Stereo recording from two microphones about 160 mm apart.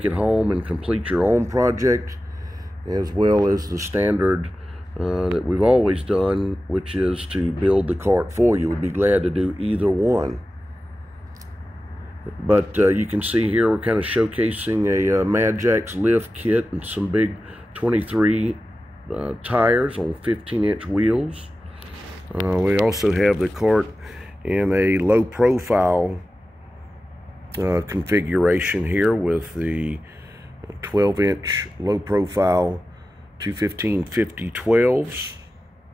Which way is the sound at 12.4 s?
15° right (ahead or behind).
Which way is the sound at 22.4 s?
10° right (ahead or behind).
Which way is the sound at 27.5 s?
15° right (ahead or behind).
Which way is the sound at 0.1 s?
10° right (ahead or behind).